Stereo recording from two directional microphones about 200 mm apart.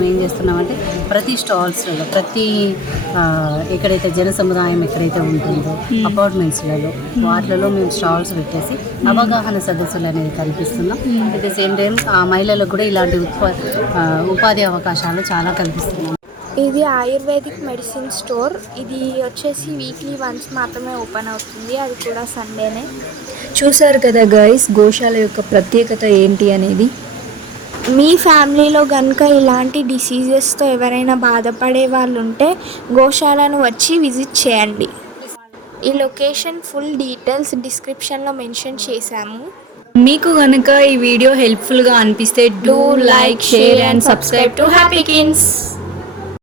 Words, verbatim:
ఏం చేస్తున్నామంటే ప్రతి స్టాల్స్లలో ప్రతి ఎక్కడైతే జన సముదాయం ఎక్కడైతే ఉంటుందో అపార్ట్మెంట్స్లలో వాటిలలో మేము స్టాల్స్ పెట్టేసి అవగాహన సదస్సులు అనేది కల్పిస్తున్నాం. అట్ ద సేమ్ టైం ఆ మహిళలకు కూడా ఇలాంటి ఉపా ఉపాధి అవకాశాలు చాలా కల్పిస్తున్నాం. ఇది ఆయుర్వేదిక్ మెడిసిన్ స్టోర్. ఇది వచ్చేసి వీక్లీ వన్స్ మాత్రమే ఓపెన్ అవుతుంది, అది కూడా సండేనే. చూసారు కదా గైస్ గోశాల యొక్క ప్రత్యేకత ఏంటి అనేది. మీ ఫ్యామిలీలో కనుక ఇలాంటి డిసీజెస్తో ఎవరైనా బాధపడే వాళ్ళు ఉంటే గోశాలను వచ్చి విజిట్ చేయండి. ఈ లొకేషన్ ఫుల్ డీటెయిల్స్ డిస్క్రిప్షన్లో మెన్షన్ చేశాము. మీకు కనుక ఈ వీడియో హెల్ప్ఫుల్గా అనిపిస్తే do like, share and subscribe to happy kins.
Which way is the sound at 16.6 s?
20° right (ahead or behind).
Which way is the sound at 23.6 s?
40° right (ahead or behind).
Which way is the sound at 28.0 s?
35° right (ahead or behind).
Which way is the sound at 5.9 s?
30° left (ahead or behind).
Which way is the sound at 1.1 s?
20° left (ahead or behind).